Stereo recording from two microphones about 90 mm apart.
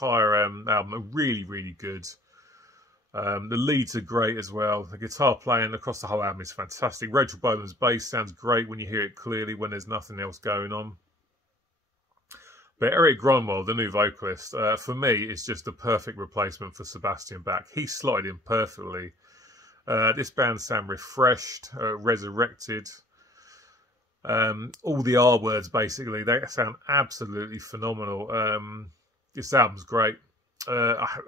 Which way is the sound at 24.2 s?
40° right (ahead or behind).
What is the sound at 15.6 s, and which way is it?
Speech, 40° right (ahead or behind).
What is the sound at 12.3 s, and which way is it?
Speech, 30° right (ahead or behind).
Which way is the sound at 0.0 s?
35° right (ahead or behind).